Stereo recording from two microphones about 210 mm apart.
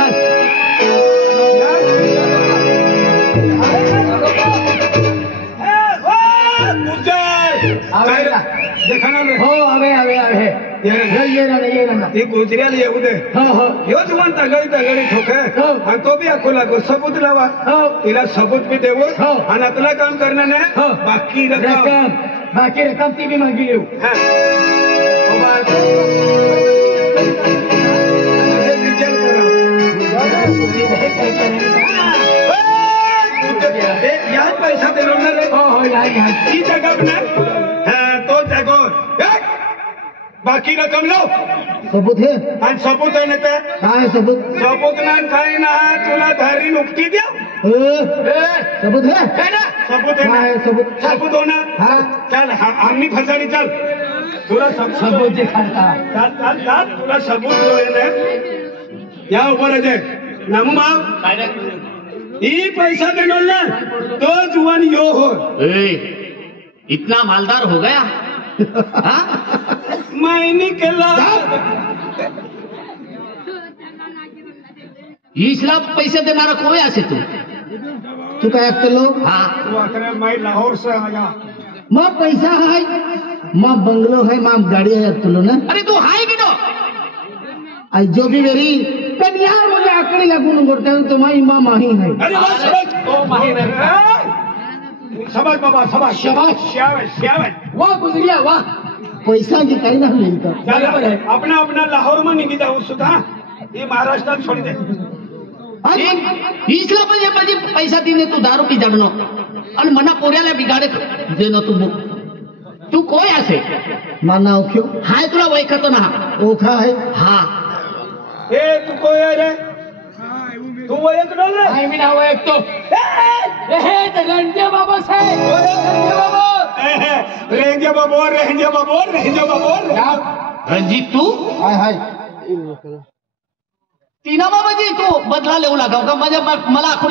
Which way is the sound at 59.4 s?
40° left (ahead or behind).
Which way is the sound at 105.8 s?
45° left (ahead or behind).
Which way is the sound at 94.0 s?
45° left (ahead or behind).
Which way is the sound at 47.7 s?
45° left (ahead or behind).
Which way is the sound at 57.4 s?
40° left (ahead or behind).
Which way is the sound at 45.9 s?
45° left (ahead or behind).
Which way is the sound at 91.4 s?
45° left (ahead or behind).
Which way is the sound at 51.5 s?
45° left (ahead or behind).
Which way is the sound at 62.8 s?
45° left (ahead or behind).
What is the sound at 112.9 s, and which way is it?
A man's voice, 45° left (ahead or behind).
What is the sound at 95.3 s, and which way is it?
A man's voice, 45° left (ahead or behind).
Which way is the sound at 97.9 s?
45° left (ahead or behind).